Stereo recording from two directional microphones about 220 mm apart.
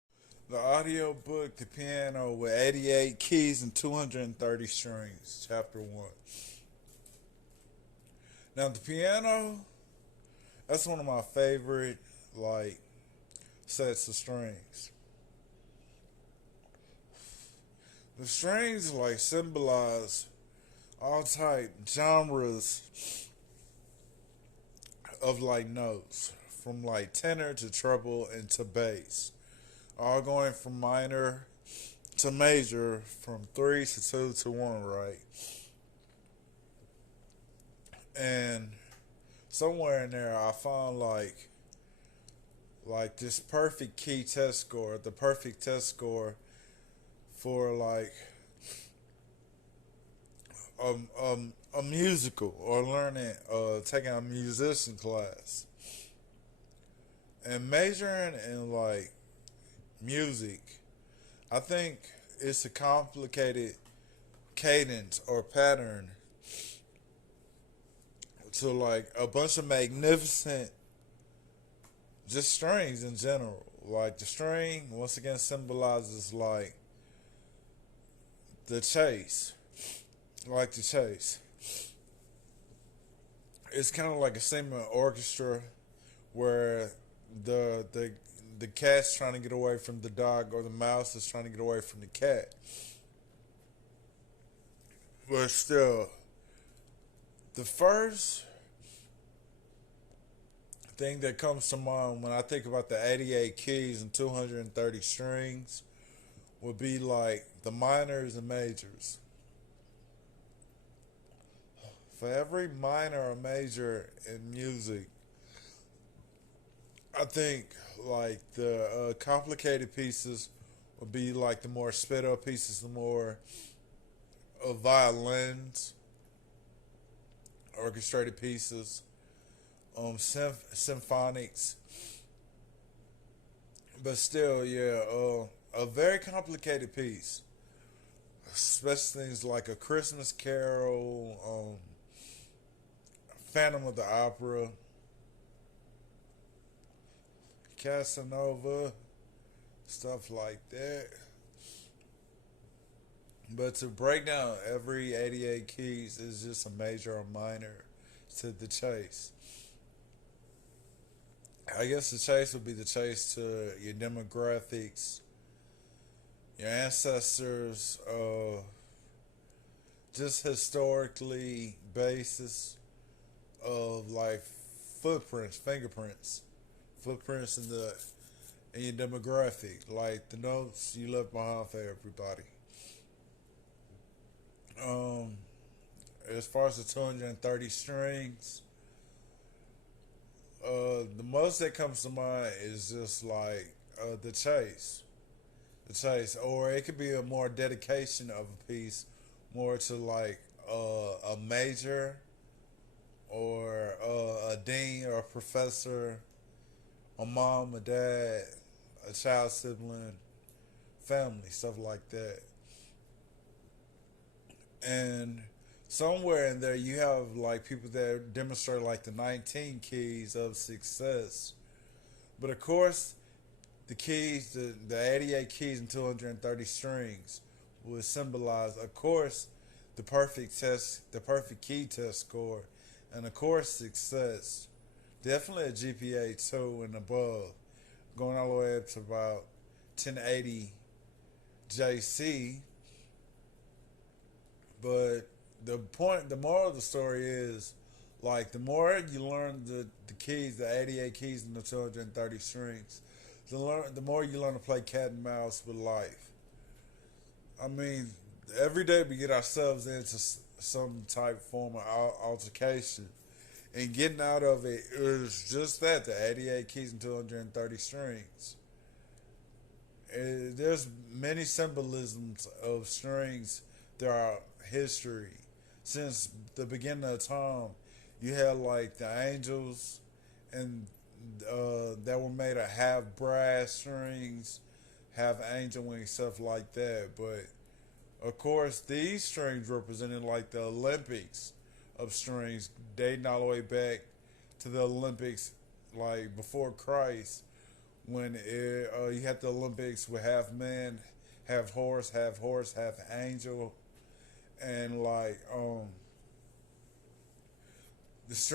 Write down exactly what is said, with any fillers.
The audiobook, The Piano with eighty-eight Keys and two hundred thirty Strings, Chapter one. Now, the piano, that's one of my favorite, like, sets of strings. The strings, like, symbolize all type genres of, like, notes. From, like, tenor to treble and to bass. All going from minor to major, from three to two to one, right? And somewhere in there, I found like, like this perfect key test score, the perfect test score for like um um a musical or learning, uh, taking a musician class, and majoring in like music. I think it's a complicated cadence or pattern to like a bunch of magnificent just strings in general. Like the string once again symbolizes like the chase, like the chase. It's kind of like a singing orchestra where the the the cat's trying to get away from the dog, or the mouse is trying to get away from the cat. But still, the first thing that comes to mind when I think about the eighty-eight keys and two hundred thirty strings would be like the minors and majors. For every minor or major in music, I think like the uh, complicated pieces would be like the more sped up pieces, the more uh, violins, orchestrated pieces, um, symph- symphonics. But still, yeah, uh, a very complicated piece, especially things like A Christmas Carol, um, Phantom of the Opera, Casanova, stuff like that. But to break down every eighty-eight keys is just a major or minor to the chase. I guess the chase would be the chase to your demographics, your ancestors, uh, just historically basis of like footprints, fingerprints, footprints in the in your demographic, like the notes you left behind for everybody. Um, as far as the two hundred thirty strings, uh, the most that comes to mind is just like uh, the chase, the chase, or it could be a more dedication of a piece, more to like uh, a major or uh, a dean or a professor, a mom, a dad, a child, sibling, family, stuff like that. And somewhere in there you have like people that demonstrate like the nineteen keys of success. But of course, the keys, the, the eighty-eight keys and two hundred thirty strings would symbolize, of course, the perfect test, the perfect key test score, and of course, success. Definitely a G P A two and above, going all the way up to about ten eighty J C. But the point, the moral of the story is, like, the more you learn the, the keys, the eighty-eight keys and the two hundred thirty strings, the, learn, the more you learn to play cat and mouse with life. I mean, every day we get ourselves into some type form of altercation, and getting out of it is just that, the eighty-eight keys and two hundred thirty strings. And there's many symbolisms of strings throughout history. Since the beginning of time, you had like the angels, and uh, that were made of half brass strings, half angel wings, stuff like that. But of course, these strings represented like the Olympics of strings, dating all the way back to the Olympics, like before Christ, when it, uh, you had the Olympics with half man, half horse, half horse, half angel, and like um the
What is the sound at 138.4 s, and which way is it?
Speech, 45° left (ahead or behind).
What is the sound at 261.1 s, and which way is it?
Speech, 45° left (ahead or behind).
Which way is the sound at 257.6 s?
50° left (ahead or behind).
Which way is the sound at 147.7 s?
45° left (ahead or behind).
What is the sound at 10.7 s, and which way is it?
A man's voice, 45° left (ahead or behind).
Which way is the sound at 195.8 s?
45° left (ahead or behind).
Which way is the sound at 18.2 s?
45° left (ahead or behind).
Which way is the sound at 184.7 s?
45° left (ahead or behind).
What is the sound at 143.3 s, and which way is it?
Speech, 45° left (ahead or behind).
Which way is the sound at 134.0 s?
45° left (ahead or behind).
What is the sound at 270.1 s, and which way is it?
Speech, 45° left (ahead or behind).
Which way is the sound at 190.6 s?
45° left (ahead or behind).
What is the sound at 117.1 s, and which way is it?
Speech, 45° left (ahead or behind).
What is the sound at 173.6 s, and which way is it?
Speech, 45° left (ahead or behind).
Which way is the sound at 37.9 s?
45° left (ahead or behind).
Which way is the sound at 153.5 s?
45° left (ahead or behind).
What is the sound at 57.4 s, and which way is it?
A man's voice, 45° left (ahead or behind).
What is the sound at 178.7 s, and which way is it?
Speech, 45° left (ahead or behind).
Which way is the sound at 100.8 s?
45° left (ahead or behind).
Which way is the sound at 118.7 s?
45° left (ahead or behind).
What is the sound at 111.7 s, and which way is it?
Speech, 45° left (ahead or behind).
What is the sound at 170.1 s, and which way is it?
Speech, 45° left (ahead or behind).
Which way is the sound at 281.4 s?
45° left (ahead or behind).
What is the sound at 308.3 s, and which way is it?
Speech, 45° left (ahead or behind).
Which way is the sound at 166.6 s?
45° left (ahead or behind).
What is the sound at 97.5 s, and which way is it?
Speech, 45° left (ahead or behind).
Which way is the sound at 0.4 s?
45° left (ahead or behind).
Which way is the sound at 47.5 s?
45° left (ahead or behind).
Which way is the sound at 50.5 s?
45° left (ahead or behind).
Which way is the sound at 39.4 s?
45° left (ahead or behind).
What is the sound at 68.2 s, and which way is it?
Speech, 45° left (ahead or behind).